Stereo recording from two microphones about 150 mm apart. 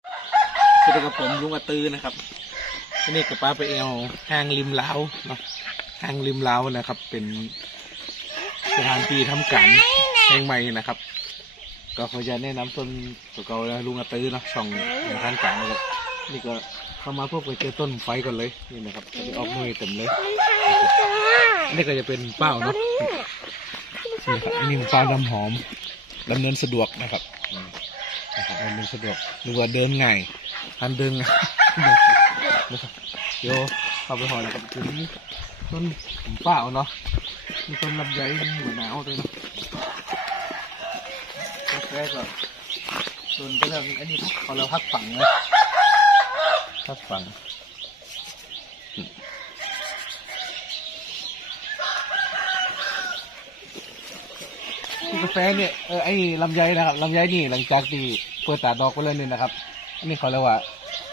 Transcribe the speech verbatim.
สวัสดีครับผมลุงอาตือนะครับอันนี้กับป้าไปเอาห้างริมลาวเนาะห้างริมลาวนะครับเป็นสถานที่ทำการแห่งใหม่นะครับก็ขอจะแนะนำต้นตัวเก่าแล้วลุงอาตือเนาะช่องทางการนะครับนี่ก็เข้ามาพวกไปเจอต้นไฟก่อนเลยนี่นะครับจะออกหน่วยเต็มเลยนี่ก็จะเป็นเป้าเนาะนี่ครับนี่เป้าน้ำหอมดำเนินสะดวกนะครับนะครับดำเนินสะดวกหรือว่าเดินง่ายทันเดินง่ายนะครับเดี๋ยวเข้าไปหอยกับต้นต้นเป้าเนาะมีต้นลำไยเหมือนหนาวเลยเนาะแรกก็ต้นก็เริ่มอันนี้เขาเราพักฝังเลยพักฝังกาแฟเนี่ยเออไอ้ลำไยนะครับลำไยนี่หลังจากที่เปิดตาดอกไปเลยเนี่ยนะครับอันนี้เขาเรียกว่า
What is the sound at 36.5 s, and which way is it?
Speech, 15° left (ahead or behind).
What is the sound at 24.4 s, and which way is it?
Speech, 30° left (ahead or behind).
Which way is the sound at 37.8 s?
30° left (ahead or behind).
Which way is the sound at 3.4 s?
10° left (ahead or behind).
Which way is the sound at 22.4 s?
10° right (ahead or behind).